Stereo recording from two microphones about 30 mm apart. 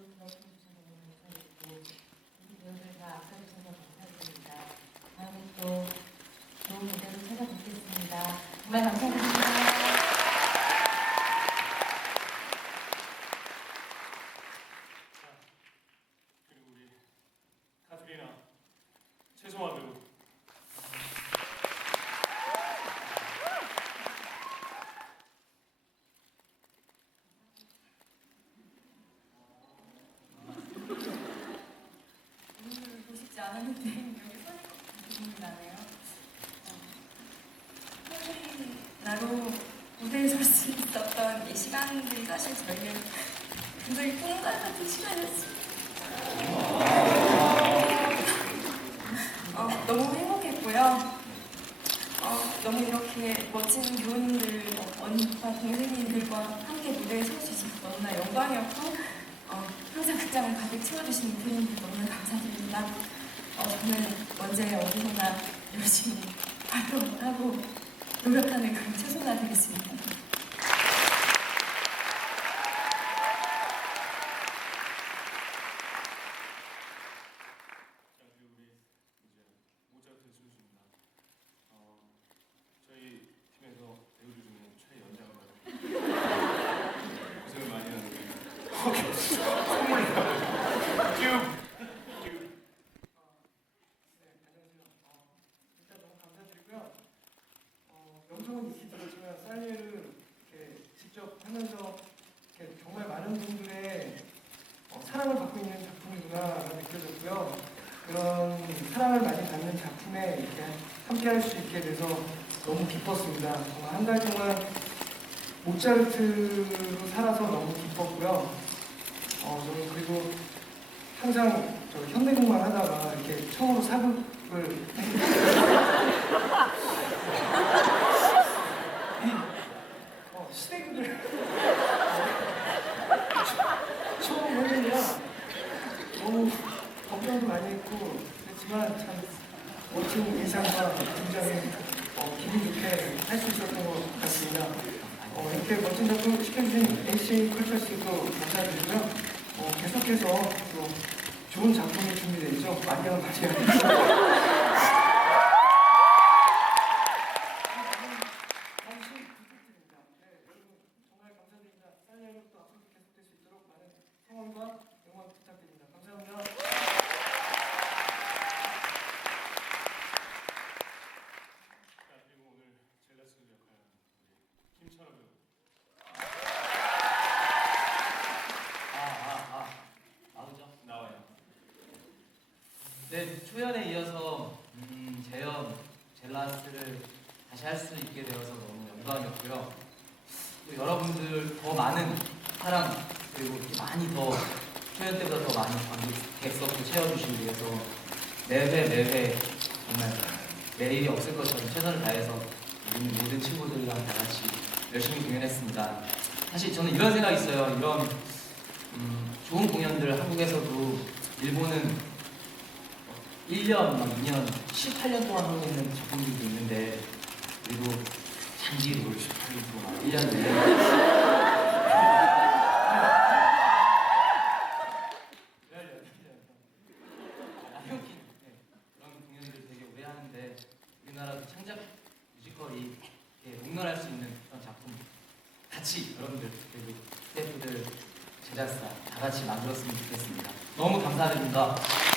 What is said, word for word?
다음에 또 좋은 무대로 찾아뵙겠습니다. 정말 감사드립니다. 그리고 우리 카트리나 최소화 배우. 오늘은 보시지 않았는데 여기 손이 기분이 나네요. 나로 무대에 설 수 있었던 이 시간들이 사실 저희는 굉장히 꿈과 같은 시간이었습니다. 어, 너무 행복했고요. 어, 너무 이렇게 멋진 배우님들, 언니와 동생님들과 함께 무대에 설 수 있어서 너무나 영광이었고 어, 항상 극장을 가득 채워주신 배우님들 너무나 감사드립니다. 어, 저는 언제 어디서나 열심히 활동하고 노력하는 그런 최선화 되겠습니다. 자, 그리고 우리 이제 모차르트 순수입니다. 어, 저희 팀에서 배우들 중에 최연장을 고생을 많이 하는데 선물이 나와요. 지금 영성은 있겠지만 사인회를 이렇게 직접 하면서 이렇게 정말 많은 분들의 어, 사랑을 받고 있는 작품이구나가 느껴졌고요. 그런 사랑을 많이 받는 작품에 이렇게 함께할 수 있게 돼서 너무 기뻤습니다. 정말 한 달 동안 모차르트로 살아서 너무 기뻤고요. 어, 저는 그리고 항상 저 현대극만 하다가 이렇게 처음으로 사극을 어, 시대극을 처음 하면요 너무 걱정도 많이 했고 그렇지만 참 멋진 의상과 굉장히 어, 기분 좋게 할 수 있었던 것 같습니다. 어, 이렇게 멋진 작품 시켜주신 에이씨 컬처스도 감사드리고요. 어, 계속해서 또 좋은 작품이 준비되어 있죠. 마리아 마리아 네, 초연에 이어서 음, 재연, 젤라스를 다시 할 수 있게 되어서 너무 영광이었고요. 또 여러분들 더 많은 사랑 그리고 이렇게 많이 더 초연 때보다 더 많이 관객석도 채워주시기 위해서 매회 매회 정말 내일이 없을 것처럼 최선을 다해서 우리는 모든 친구들이랑 다 같이 열심히 공연했습니다. 사실 저는 이런 생각이 있어요. 이런 음, 좋은 공연들 한국에서도 일본은 일 년, 막 이 년, 십팔 년 동안 하고 있는 작품들도 있는데 그리고 장기로 십팔 년 동안 일 년 내내 그런 공연들을 되게 오래 하는데 우리나라도 창작 뮤지컬이 롱런할 수 있는 그런 작품 같이 여러분들 그리고 스태프들, 제작사 다 같이 만들었으면 좋겠습니다. 너무 감사드립니다.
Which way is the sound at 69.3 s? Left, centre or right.
Centre.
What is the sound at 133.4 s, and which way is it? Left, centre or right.
Chatter, centre.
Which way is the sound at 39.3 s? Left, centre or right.
Right.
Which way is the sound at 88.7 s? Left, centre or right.
Centre.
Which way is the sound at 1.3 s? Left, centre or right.
Left.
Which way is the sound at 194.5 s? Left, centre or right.
Centre.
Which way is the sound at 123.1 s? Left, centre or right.
Centre.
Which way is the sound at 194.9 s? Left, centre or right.
Centre.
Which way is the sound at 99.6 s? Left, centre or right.
Right.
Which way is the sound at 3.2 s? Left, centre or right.
Centre.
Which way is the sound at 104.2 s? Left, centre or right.
Right.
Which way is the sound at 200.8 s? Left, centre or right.
Centre.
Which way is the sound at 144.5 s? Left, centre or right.
Left.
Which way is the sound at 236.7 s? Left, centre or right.
Centre.